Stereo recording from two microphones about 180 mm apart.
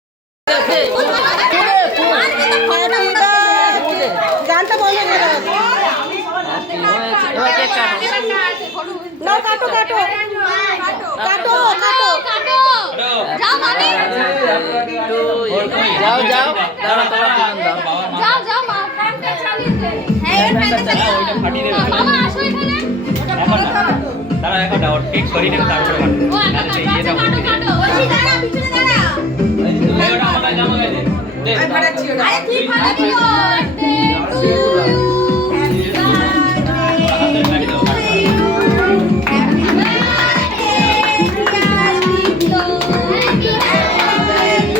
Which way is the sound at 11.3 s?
20° right (ahead or behind).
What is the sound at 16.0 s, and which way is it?
Speech, centre (ahead or behind).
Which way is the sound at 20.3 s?
5° left (ahead or behind).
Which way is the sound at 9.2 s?
10° right (ahead or behind).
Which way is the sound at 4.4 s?
15° right (ahead or behind).